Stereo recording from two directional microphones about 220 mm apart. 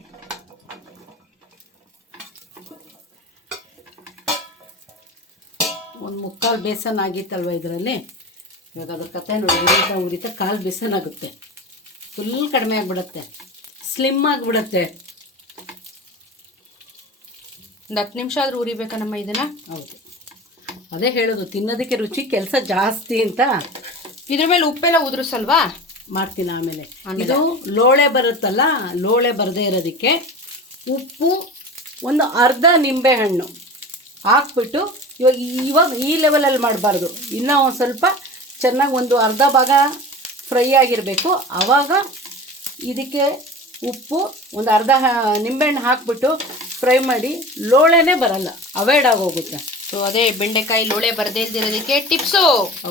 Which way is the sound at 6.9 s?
55° left (ahead or behind).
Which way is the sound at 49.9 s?
25° left (ahead or behind).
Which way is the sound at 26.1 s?
50° left (ahead or behind).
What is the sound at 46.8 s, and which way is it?
Frying, 5° right (ahead or behind).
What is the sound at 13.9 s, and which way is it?
Speech, 50° left (ahead or behind).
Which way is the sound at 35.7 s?
15° right (ahead or behind).